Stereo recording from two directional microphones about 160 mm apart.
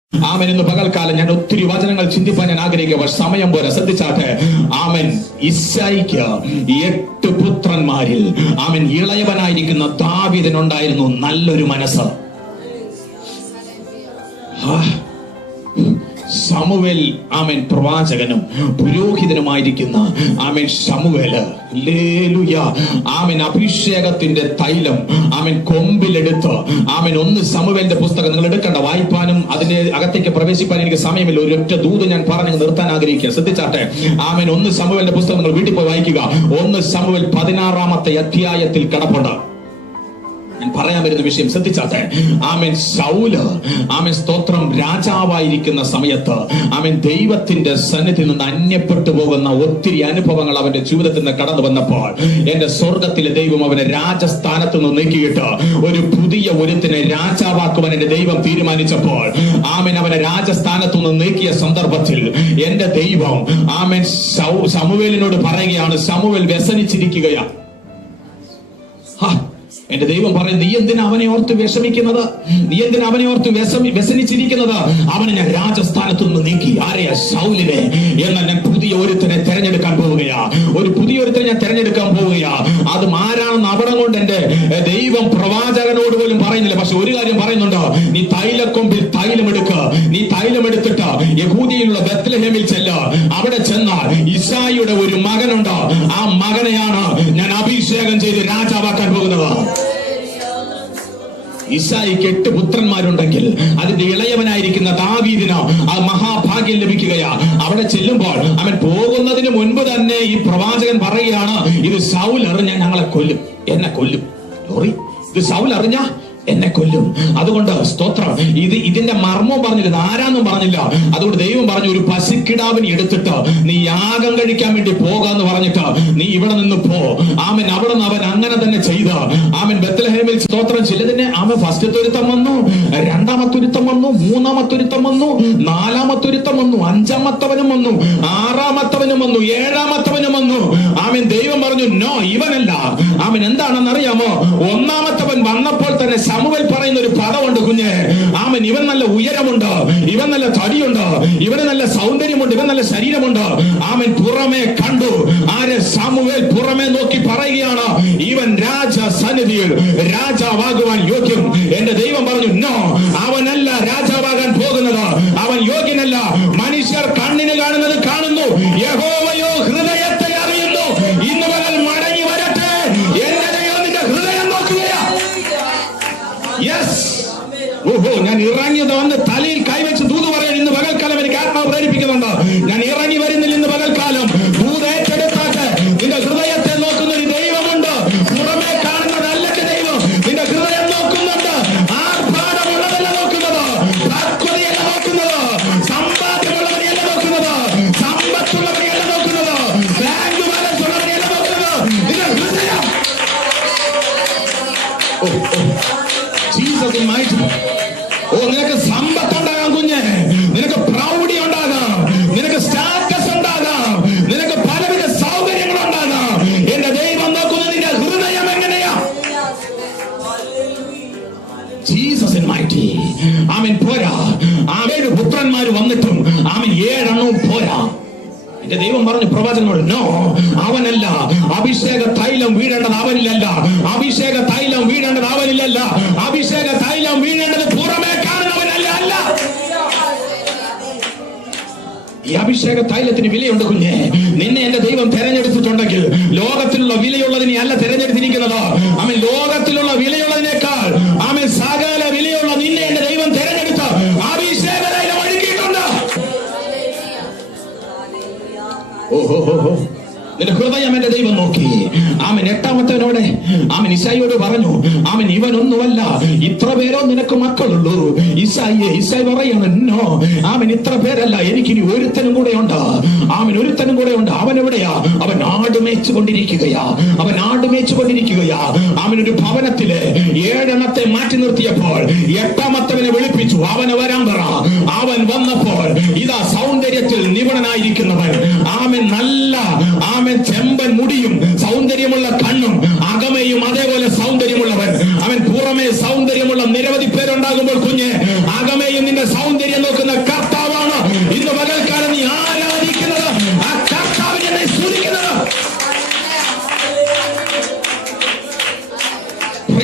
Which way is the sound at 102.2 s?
40° left (ahead or behind).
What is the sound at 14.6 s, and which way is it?
Speech, 40° left (ahead or behind).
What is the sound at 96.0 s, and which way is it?
A man's voice, 40° left (ahead or behind).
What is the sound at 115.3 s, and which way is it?
A man's voice, 40° left (ahead or behind).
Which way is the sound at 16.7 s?
40° left (ahead or behind).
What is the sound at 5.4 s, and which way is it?
Speech, 40° left (ahead or behind).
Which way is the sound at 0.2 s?
40° left (ahead or behind).